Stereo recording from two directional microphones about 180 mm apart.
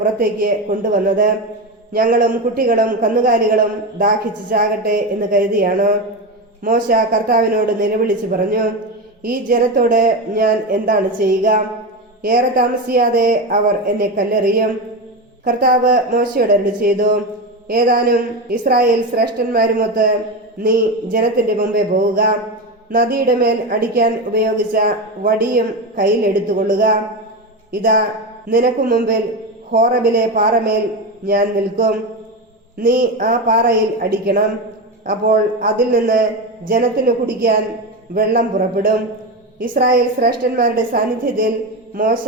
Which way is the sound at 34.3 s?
65° right (ahead or behind).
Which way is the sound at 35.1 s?
55° right (ahead or behind).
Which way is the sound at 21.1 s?
50° right (ahead or behind).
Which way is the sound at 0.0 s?
50° right (ahead or behind).